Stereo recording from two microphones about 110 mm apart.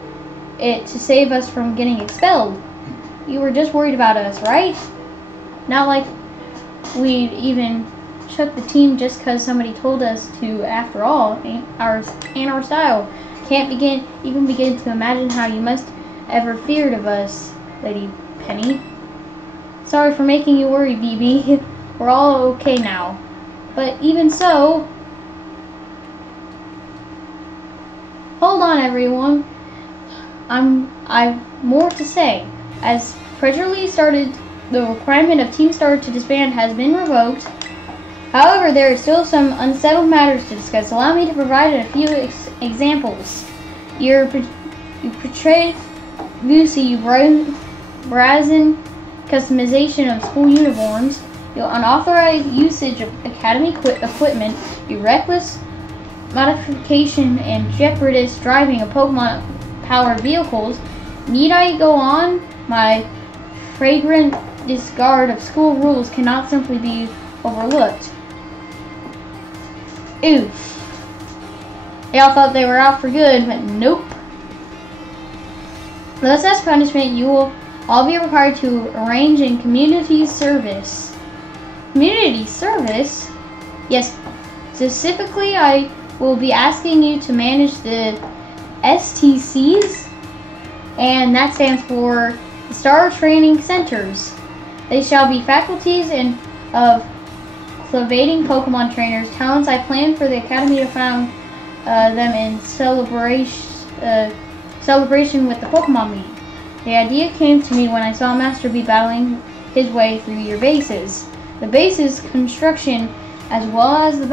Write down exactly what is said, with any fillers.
it to save us from getting expelled. You were just worried about us, right? Not like we even shook the team just because somebody told us to. After all, our and our style. Can't begin even begin to imagine how you must ever feared of us, Lady Penny. Sorry for making you worry, B B. We're all okay now. But even so, hold on, everyone. I'm I've more to say. As Predgerly started, the requirement of Team Star to disband has been revoked. However, there are still some unsettled matters to discuss. Allow me to provide a few ex examples. You're, you portrayed Lucy brazen customization of school uniforms, your unauthorized usage of academy equipment, your reckless modification and jeopardous driving of Pokemon-powered vehicles. Need I go on? My fragrant disregard of school rules cannot simply be overlooked. Oof. They all thought they were out for good, but nope. Thus, as punishment, you will all be required to arrange in community service. Community service? Yes. Specifically, I will be asking you to manage the S T Cs, and that stands for the Star Training Centers. They shall be faculties and of cultivating Pokemon trainers. Talents I plan for the Academy to found uh, them in celebration, uh, celebration with the Pokemon League. The idea came to me when I saw Master B battling his way through your bases. The base's construction, as well as the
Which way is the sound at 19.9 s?
15° left (ahead or behind).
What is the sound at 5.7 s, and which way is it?
A woman's voice, 15° left (ahead or behind).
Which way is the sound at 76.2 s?
15° left (ahead or behind).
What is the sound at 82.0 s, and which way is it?
A woman's voice, 15° left (ahead or behind).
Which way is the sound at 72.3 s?
10° left (ahead or behind).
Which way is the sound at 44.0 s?
15° left (ahead or behind).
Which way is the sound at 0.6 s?
15° left (ahead or behind).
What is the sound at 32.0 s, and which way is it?
A woman's voice, 15° left (ahead or behind).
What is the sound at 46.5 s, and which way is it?
A woman's voice, 15° left (ahead or behind).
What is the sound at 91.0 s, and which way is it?
A woman's voice, 15° left (ahead or behind).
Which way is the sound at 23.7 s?
15° left (ahead or behind).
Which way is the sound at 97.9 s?
15° left (ahead or behind).